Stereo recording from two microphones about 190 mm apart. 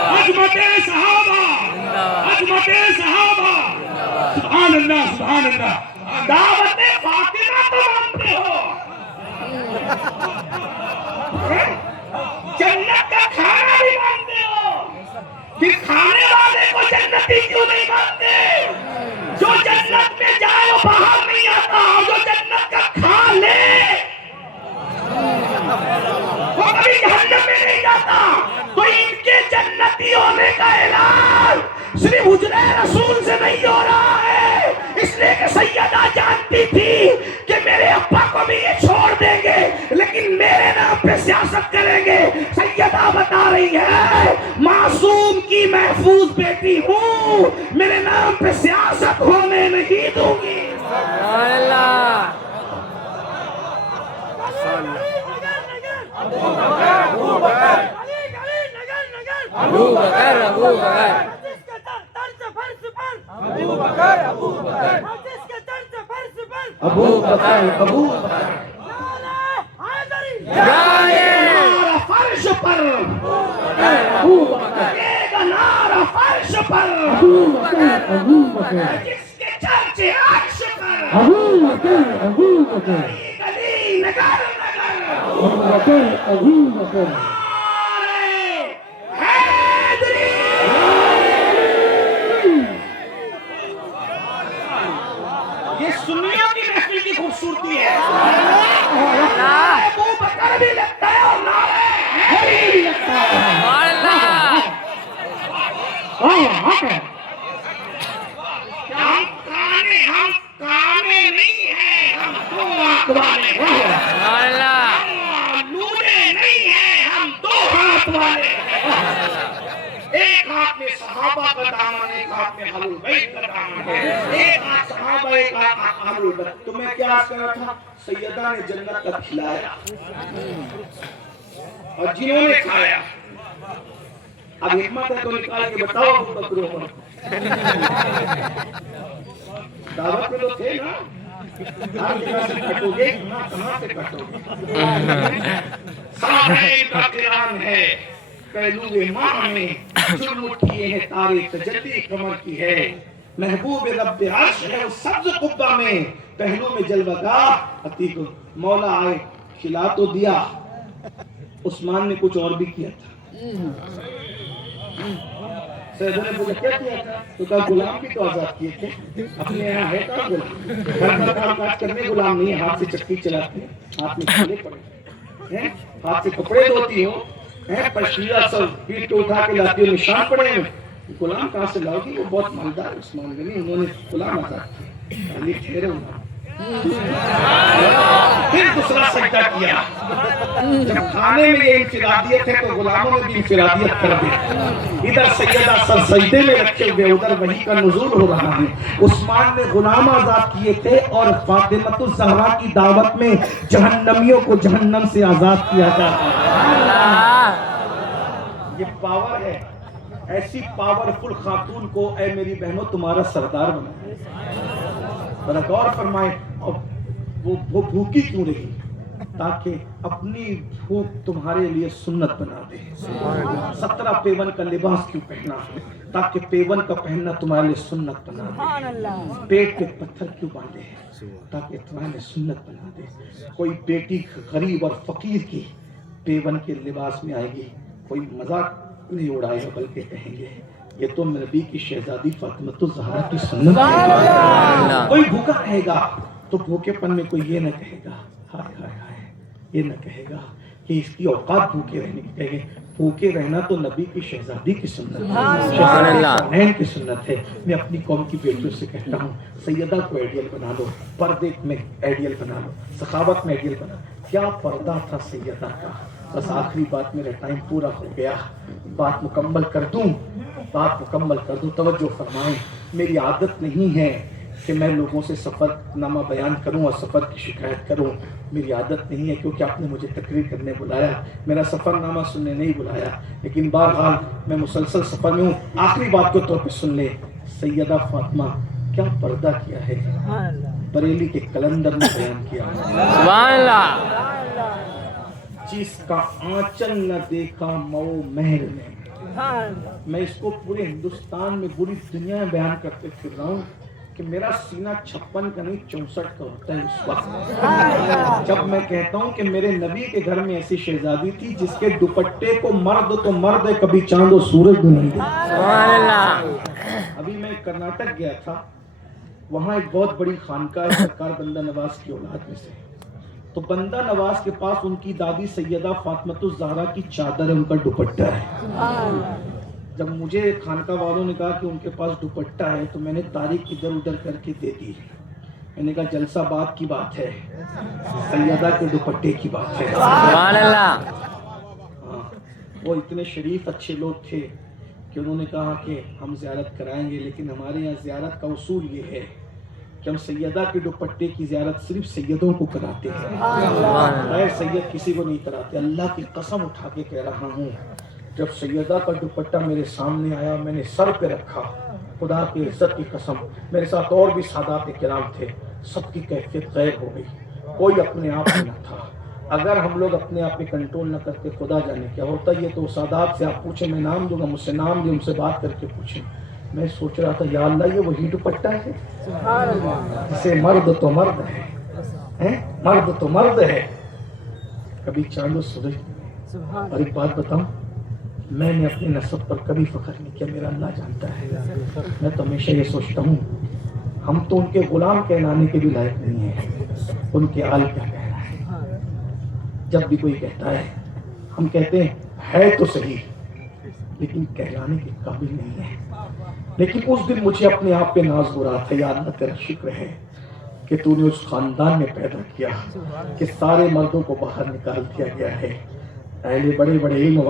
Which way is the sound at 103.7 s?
Centre (ahead or behind).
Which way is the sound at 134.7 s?
55° right (ahead or behind).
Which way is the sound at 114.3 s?
Centre (ahead or behind).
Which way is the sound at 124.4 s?
70° right (ahead or behind).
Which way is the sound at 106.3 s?
45° right (ahead or behind).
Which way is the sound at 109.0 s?
45° right (ahead or behind).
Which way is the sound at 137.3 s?
25° right (ahead or behind).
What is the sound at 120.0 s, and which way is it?
A man's voice, 45° right (ahead or behind).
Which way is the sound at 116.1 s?
45° right (ahead or behind).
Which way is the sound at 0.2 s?
45° right (ahead or behind).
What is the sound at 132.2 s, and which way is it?
Speech, 65° right (ahead or behind).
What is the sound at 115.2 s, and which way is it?
Cat, 45° right (ahead or behind).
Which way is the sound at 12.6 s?
40° right (ahead or behind).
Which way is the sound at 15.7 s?
40° right (ahead or behind).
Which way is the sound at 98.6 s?
40° right (ahead or behind).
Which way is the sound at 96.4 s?
55° right (ahead or behind).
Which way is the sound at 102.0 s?
45° right (ahead or behind).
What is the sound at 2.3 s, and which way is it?
A man's voice, 40° right (ahead or behind).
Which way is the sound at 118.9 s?
20° right (ahead or behind).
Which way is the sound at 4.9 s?
45° right (ahead or behind).